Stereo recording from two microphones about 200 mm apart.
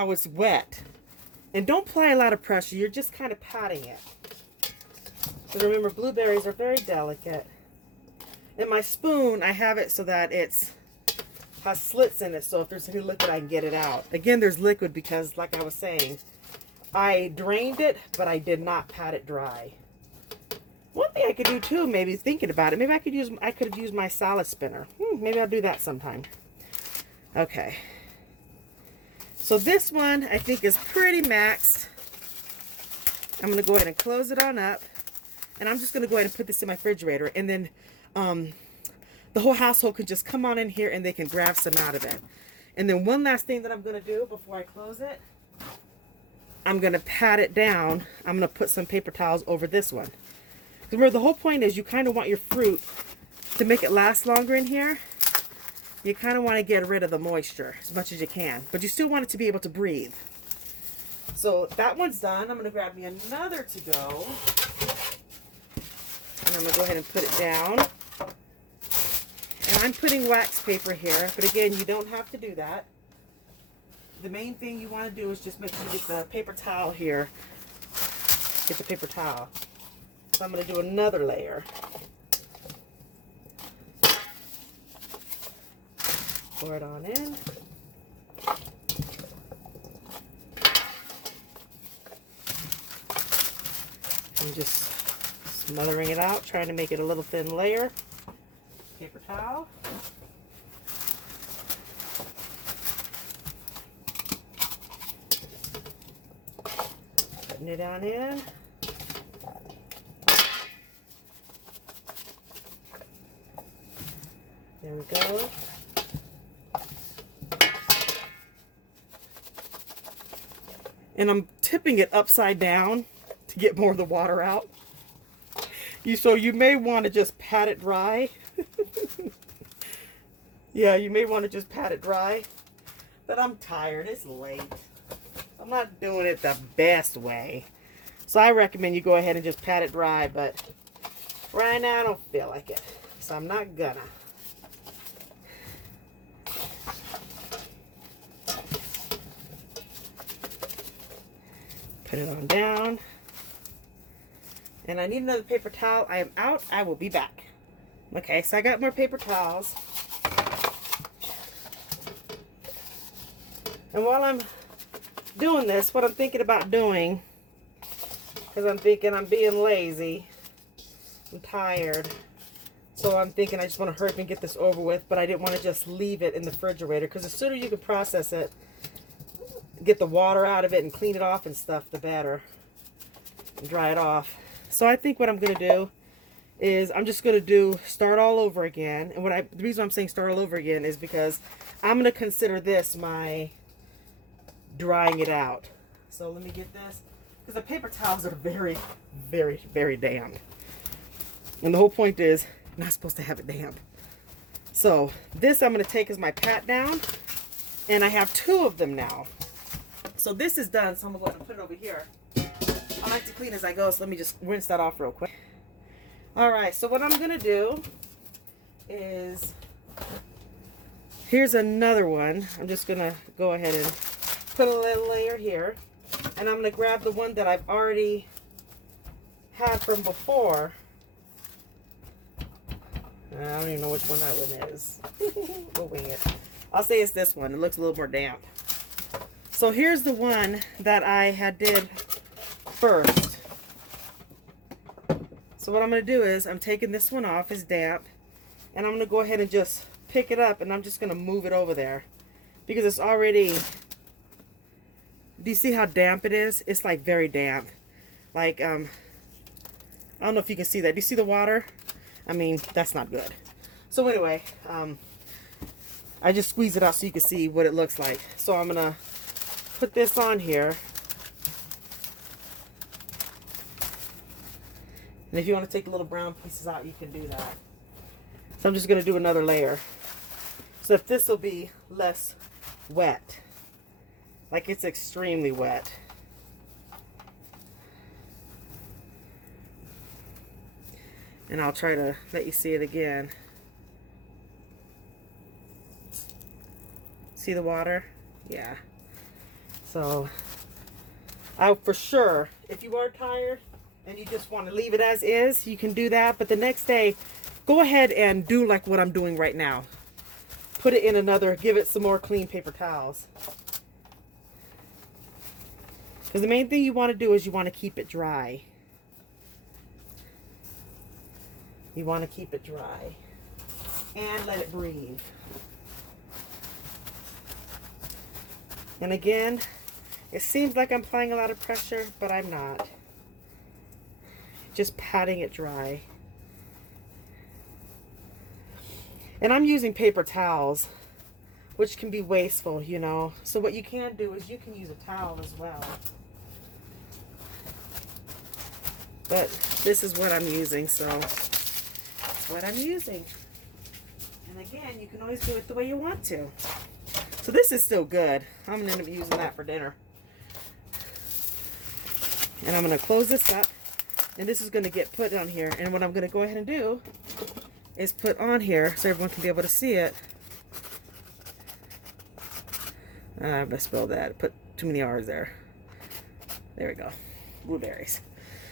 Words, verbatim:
Now it's wet. And don't apply a lot of pressure. You're just kind of patting it. But remember, blueberries are very delicate. And my spoon, I have it so that it's has slits in it. So if there's any liquid, I can get it out. Again, there's liquid because, like I was saying, I drained it, but I did not pat it dry. One thing I could do too, maybe thinking about it, maybe I could use, I could have used my salad spinner. Hmm, maybe I'll do that sometime. Okay. So this one, I think, is pretty maxed. I'm going to go ahead and close it on up. And I'm just going to go ahead and put this in my refrigerator. And then um, the whole household can just come on in here and they can grab some out of it. And then one last thing that I'm going to do before I close it, I'm going to pat it down. I'm going to put some paper towels over this one. Remember, the whole point is you kind of want your fruit to make it last longer in here. You kind of want to get rid of the moisture as much as you can, but you still want it to be able to breathe. So that one's done. I'm going to grab me another to go. And I'm going to go ahead and put it down. And I'm putting wax paper here, but again, you don't have to do that. The main thing you want to do is just make sure you get the paper towel here. Get the paper towel. So I'm going to do another layer. Pour it on in. I'm just smothering it out, trying to make it a little thin layer. Paper towel. Putting it on in. There we go. And I'm tipping it upside down to get more of the water out. You so you may want to just pat it dry. Yeah, you may want to just pat it dry. But I'm tired. It's late. I'm not doing it the best way. So I recommend you go ahead and just pat it dry, but right now I don't feel like it. So I'm not gonna. Put it on down. And I need another paper towel. I am out. I will be back. Okay, so I got more paper towels. And while I'm doing this, what I'm thinking about doing, because I'm thinking I'm being lazy, I'm tired, so I'm thinking I just want to hurry up and get this over with, but I didn't want to just leave it in the refrigerator, because the sooner you can process it, get the water out of it and clean it off and stuff, the better. And dry it off. So I think what I'm going to do is I'm just going to do start all over again. And what I the reason I'm saying start all over again is because I'm going to consider this my drying it out. So let me get this, because the paper towels are very, very, very damp. And the whole point is, you're not supposed to have it damp. So this I'm going to take as my pat down, and I have two of them now. So this is done, so I'm going to go ahead and put it over here. I like to clean as I go, so let me just rinse that off real quick. Alright, so what I'm going to do is, here's another one. I'm just going to go ahead and put a little layer here. And I'm going to grab the one that I've already had from before. I don't even know which one that one is. We'll wing it. I'll say it's this one. It looks a little more damp. So here's the one that I had did first. So what I'm going to do is I'm taking this one off. It's damp. And I'm going to go ahead and just pick it up. And I'm just going to move it over there. Because it's already... Do you see how damp it is? It's like very damp. Like, um, I don't know if you can see that. Do you see the water? I mean, that's not good. So anyway, um, I just squeeze it out so you can see what it looks like. So I'm going to put this on here. And if you want to take the little brown pieces out, you can do that. So I'm just going to do another layer. So if this will be less wet. Like it's extremely wet. And I'll try to let you see it again. See the water? Yeah. So, I for sure, if you are tired and you just want to leave it as is, you can do that. But the next day, go ahead and do like what I'm doing right now. Put it in another, give it some more clean paper towels. Because the main thing you want to do is you want to keep it dry. You want to keep it dry. And let it breathe. And again, it seems like I'm applying a lot of pressure, but I'm not. Just patting it dry. And I'm using paper towels, which can be wasteful, you know. So what you can do is you can use a towel as well. But this is what I'm using, so that's what I'm using. And again, you can always do it the way you want to. So this is still good. I'm going to end up using that for dinner. And I'm going to close this up. And this is going to get put on here. And what I'm going to go ahead and do is put on here so everyone can be able to see it. I misspelled that. Put too many R's there. There we go. Blueberries.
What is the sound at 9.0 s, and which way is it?
A woman's voice, 55° right (ahead or behind).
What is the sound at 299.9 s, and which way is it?
Speech, 25° right (ahead or behind).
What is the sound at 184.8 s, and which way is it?
Speech, 50° right (ahead or behind).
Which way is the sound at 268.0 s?
40° right (ahead or behind).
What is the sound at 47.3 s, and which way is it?
Speech, 55° right (ahead or behind).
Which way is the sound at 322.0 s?
35° right (ahead or behind).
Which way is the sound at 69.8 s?
55° right (ahead or behind).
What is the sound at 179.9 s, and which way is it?
Speech, 40° right (ahead or behind).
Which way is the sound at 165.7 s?
35° right (ahead or behind).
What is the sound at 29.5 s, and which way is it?
Speech, 50° right (ahead or behind).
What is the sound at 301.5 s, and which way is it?
Speech, 35° right (ahead or behind).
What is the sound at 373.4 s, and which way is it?
Speech, 55° right (ahead or behind).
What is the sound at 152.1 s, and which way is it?
Speech, 40° right (ahead or behind).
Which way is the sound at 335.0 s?
40° right (ahead or behind).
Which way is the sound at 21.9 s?
50° right (ahead or behind).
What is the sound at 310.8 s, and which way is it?
Speech, 40° right (ahead or behind).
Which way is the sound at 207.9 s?
50° right (ahead or behind).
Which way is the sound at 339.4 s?
35° right (ahead or behind).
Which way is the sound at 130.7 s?
30° right (ahead or behind).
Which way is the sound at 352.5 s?
55° right (ahead or behind).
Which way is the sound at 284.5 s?
50° right (ahead or behind).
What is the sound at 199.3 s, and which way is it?
Speech, 45° right (ahead or behind).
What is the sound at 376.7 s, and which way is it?
Speech, 55° right (ahead or behind).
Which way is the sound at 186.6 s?
40° right (ahead or behind).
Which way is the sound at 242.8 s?
55° right (ahead or behind).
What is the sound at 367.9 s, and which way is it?
Speech, 60° right (ahead or behind).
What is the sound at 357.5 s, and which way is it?
Speech, 60° right (ahead or behind).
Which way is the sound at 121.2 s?
50° right (ahead or behind).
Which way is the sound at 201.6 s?
40° right (ahead or behind).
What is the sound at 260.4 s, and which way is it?
Speech, 65° right (ahead or behind).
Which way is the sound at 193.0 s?
35° right (ahead or behind).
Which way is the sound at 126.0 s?
45° right (ahead or behind).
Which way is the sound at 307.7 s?
40° right (ahead or behind).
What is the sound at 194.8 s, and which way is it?
Speech, 35° right (ahead or behind).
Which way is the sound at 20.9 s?
35° right (ahead or behind).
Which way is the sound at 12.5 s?
30° right (ahead or behind).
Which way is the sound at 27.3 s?
45° right (ahead or behind).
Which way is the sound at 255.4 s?
55° right (ahead or behind).